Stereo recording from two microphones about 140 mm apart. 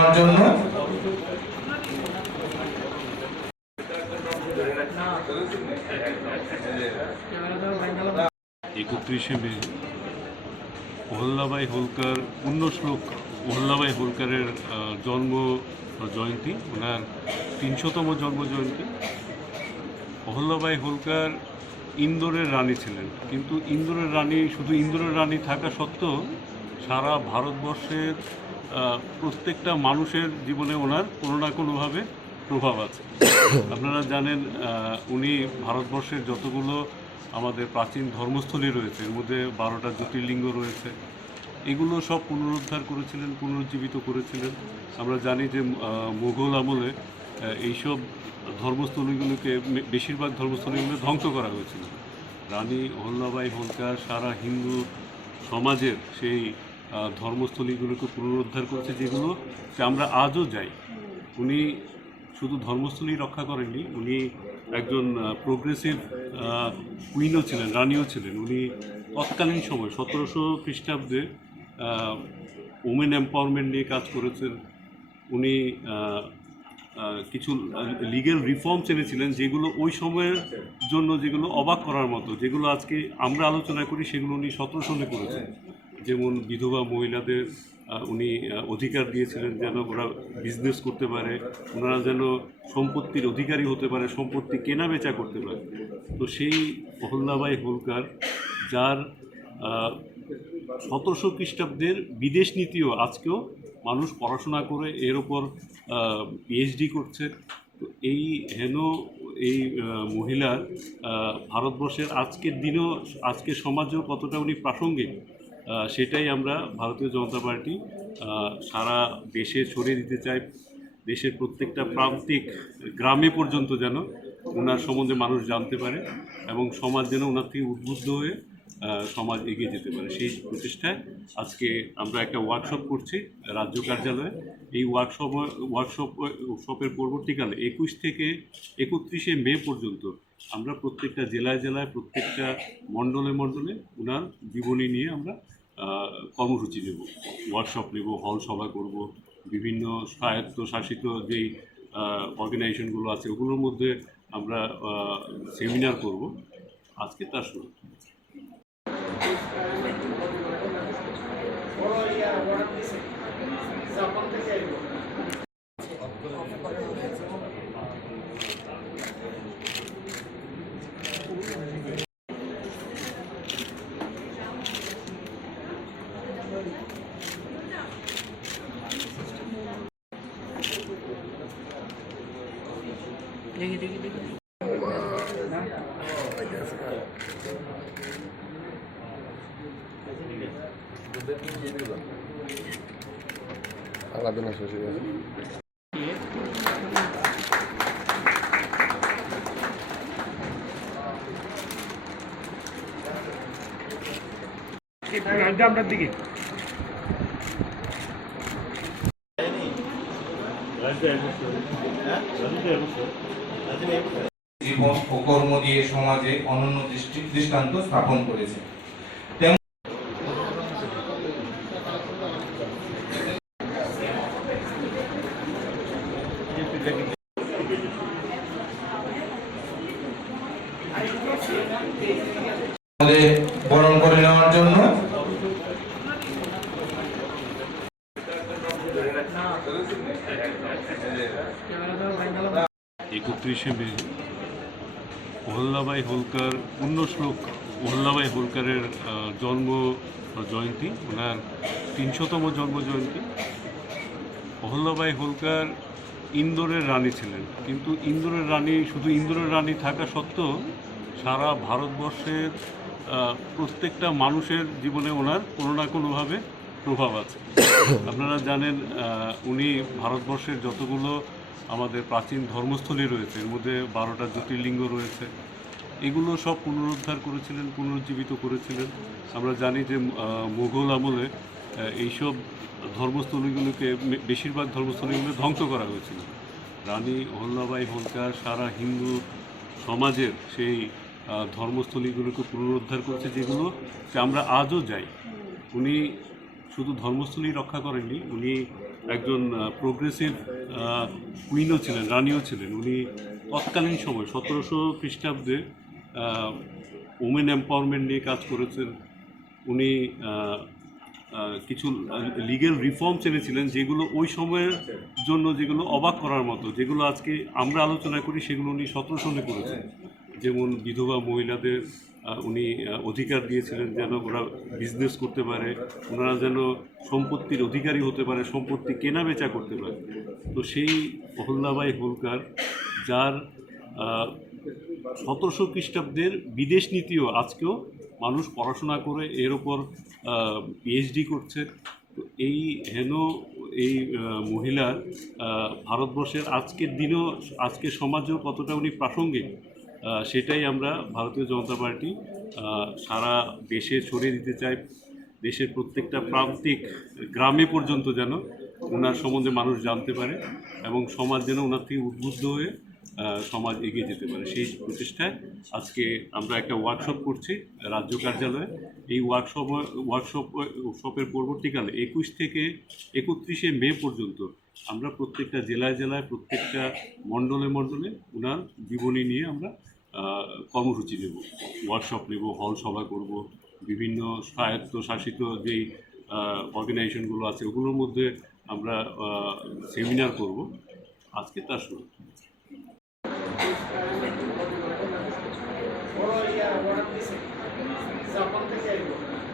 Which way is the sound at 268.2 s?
Centre (ahead or behind).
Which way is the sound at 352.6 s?
Centre (ahead or behind).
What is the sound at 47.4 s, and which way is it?
Speech, centre (ahead or behind).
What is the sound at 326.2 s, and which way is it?
Speech, 5° left (ahead or behind).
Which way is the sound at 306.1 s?
Centre (ahead or behind).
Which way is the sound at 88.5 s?
5° right (ahead or behind).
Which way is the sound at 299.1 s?
Centre (ahead or behind).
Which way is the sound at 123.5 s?
5° right (ahead or behind).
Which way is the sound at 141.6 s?
5° right (ahead or behind).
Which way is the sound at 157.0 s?
5° right (ahead or behind).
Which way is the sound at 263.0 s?
10° left (ahead or behind).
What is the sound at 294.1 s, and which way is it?
Speech, centre (ahead or behind).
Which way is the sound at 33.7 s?
Centre (ahead or behind).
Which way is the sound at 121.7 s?
Centre (ahead or behind).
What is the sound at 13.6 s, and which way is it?
Speech, centre (ahead or behind).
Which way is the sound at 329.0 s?
Centre (ahead or behind).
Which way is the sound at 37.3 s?
5° left (ahead or behind).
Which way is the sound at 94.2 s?
Centre (ahead or behind).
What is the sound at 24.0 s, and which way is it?
Speech, centre (ahead or behind).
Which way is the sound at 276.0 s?
5° right (ahead or behind).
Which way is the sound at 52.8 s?
5° left (ahead or behind).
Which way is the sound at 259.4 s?
Centre (ahead or behind).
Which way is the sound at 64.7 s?
Centre (ahead or behind).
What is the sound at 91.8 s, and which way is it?
Speech, 5° left (ahead or behind).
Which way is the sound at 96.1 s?
5° right (ahead or behind).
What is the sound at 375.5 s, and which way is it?
Speech, 5° right (ahead or behind).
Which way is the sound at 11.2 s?
Centre (ahead or behind).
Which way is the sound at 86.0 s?
Centre (ahead or behind).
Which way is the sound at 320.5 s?
5° left (ahead or behind).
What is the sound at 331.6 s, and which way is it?
A man's voice, centre (ahead or behind).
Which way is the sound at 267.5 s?
35° right (ahead or behind).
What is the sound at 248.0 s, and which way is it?
Speech, centre (ahead or behind).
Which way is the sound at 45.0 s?
5° left (ahead or behind).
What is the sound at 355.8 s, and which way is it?
Speech, 5° right (ahead or behind).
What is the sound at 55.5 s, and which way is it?
Speech, centre (ahead or behind).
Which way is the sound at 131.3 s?
10° right (ahead or behind).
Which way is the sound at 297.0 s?
Centre (ahead or behind).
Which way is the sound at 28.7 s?
10° left (ahead or behind).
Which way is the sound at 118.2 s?
Centre (ahead or behind).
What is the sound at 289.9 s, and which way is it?
Speech, centre (ahead or behind).